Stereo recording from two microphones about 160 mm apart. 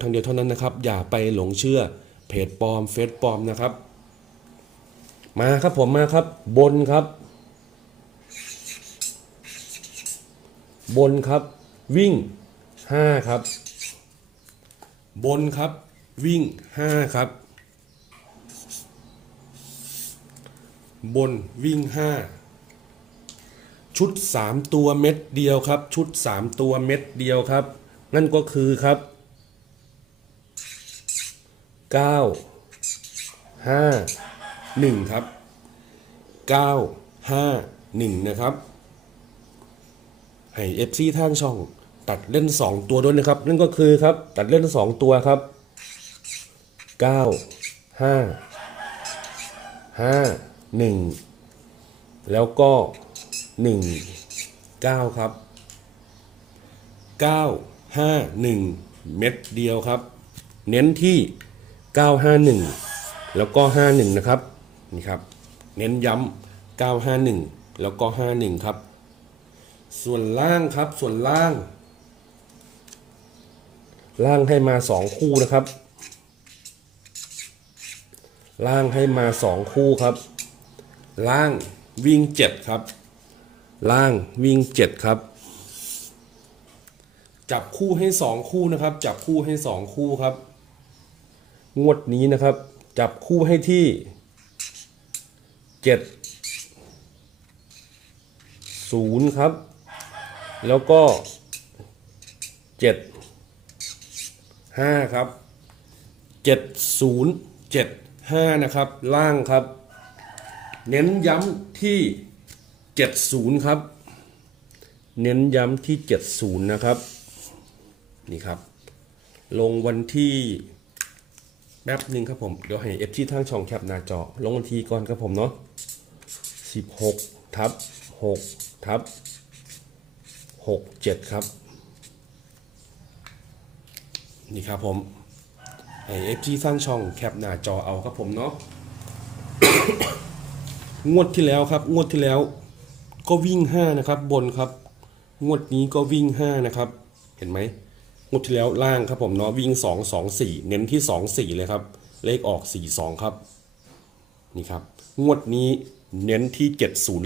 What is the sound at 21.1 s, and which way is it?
Speech, 60° right (ahead or behind).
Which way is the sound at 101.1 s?
Centre (ahead or behind).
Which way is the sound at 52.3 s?
40° right (ahead or behind).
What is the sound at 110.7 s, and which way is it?
Speech, 75° right (ahead or behind).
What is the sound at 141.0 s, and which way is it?
Speech, 60° right (ahead or behind).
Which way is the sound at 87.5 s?
50° right (ahead or behind).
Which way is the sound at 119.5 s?
60° right (ahead or behind).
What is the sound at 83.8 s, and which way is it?
Speech, 65° right (ahead or behind).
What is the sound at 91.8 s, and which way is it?
Speech, 40° right (ahead or behind).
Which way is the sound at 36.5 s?
40° right (ahead or behind).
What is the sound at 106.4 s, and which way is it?
Speech, 40° right (ahead or behind).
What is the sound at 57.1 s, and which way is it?
Speech, 45° right (ahead or behind).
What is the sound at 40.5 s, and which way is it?
Speech, 50° right (ahead or behind).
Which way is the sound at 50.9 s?
Centre (ahead or behind).